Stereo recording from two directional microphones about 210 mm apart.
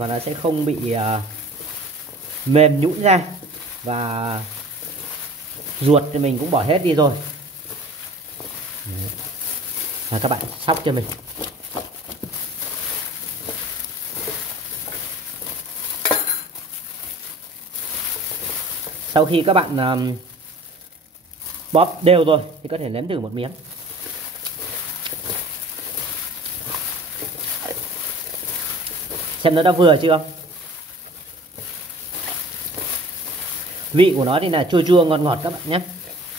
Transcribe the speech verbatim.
và nó sẽ không bị uh, mềm nhũn ra. Và ruột thì mình cũng bỏ hết đi rồi. Và các bạn xóc cho mình. Sau khi các bạn um, bóp đều rồi thì có thể nếm thử một miếng. Xem nó đã vừa chưa. Vị của nó thì là chua chua ngọt ngọt các bạn nhé.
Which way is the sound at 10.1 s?
25° right (ahead or behind).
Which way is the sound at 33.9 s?
25° right (ahead or behind).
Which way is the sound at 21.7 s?
30° right (ahead or behind).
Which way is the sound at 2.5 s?
30° right (ahead or behind).